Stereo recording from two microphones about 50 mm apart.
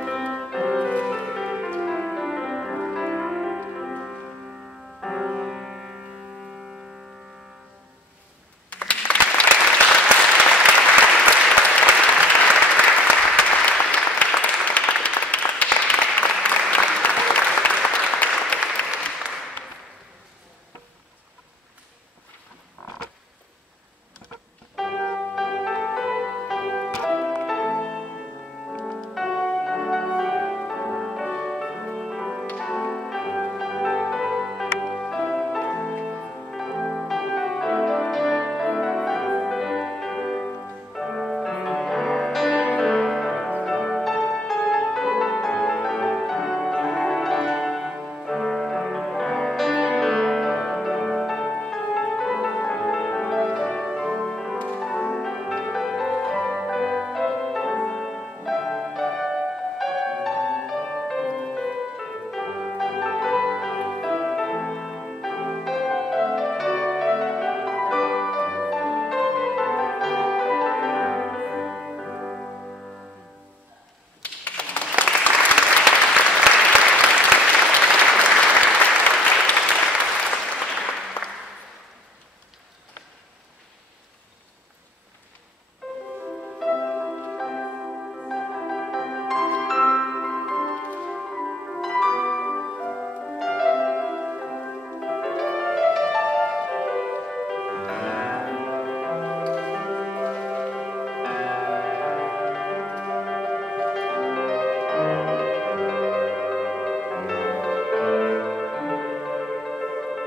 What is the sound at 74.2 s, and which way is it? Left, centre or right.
Computer keyboard, left.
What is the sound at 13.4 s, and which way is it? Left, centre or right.
Applause, left.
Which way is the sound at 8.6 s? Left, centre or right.
Left.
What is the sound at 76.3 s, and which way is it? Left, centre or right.
Applause, centre.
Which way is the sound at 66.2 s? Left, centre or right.
Centre.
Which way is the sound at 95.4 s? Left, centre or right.
Centre.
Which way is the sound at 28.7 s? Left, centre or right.
Centre.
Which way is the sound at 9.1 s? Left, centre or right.
Left.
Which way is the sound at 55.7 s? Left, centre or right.
Centre.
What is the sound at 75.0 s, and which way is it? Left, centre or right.
Applause, left.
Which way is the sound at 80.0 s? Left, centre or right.
Centre.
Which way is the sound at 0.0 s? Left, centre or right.
Centre.